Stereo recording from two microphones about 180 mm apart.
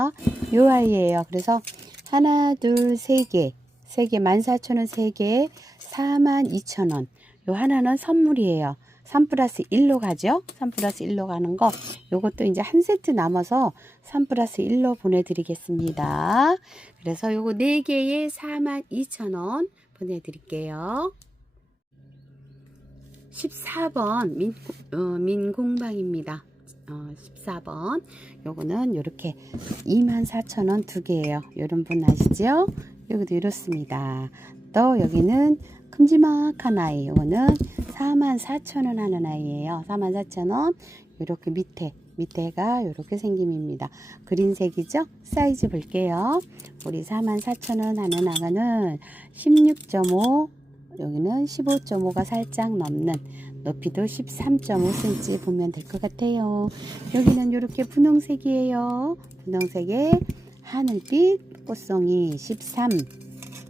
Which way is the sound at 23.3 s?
10° right (ahead or behind).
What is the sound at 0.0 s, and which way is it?
A woman's voice, 15° right (ahead or behind).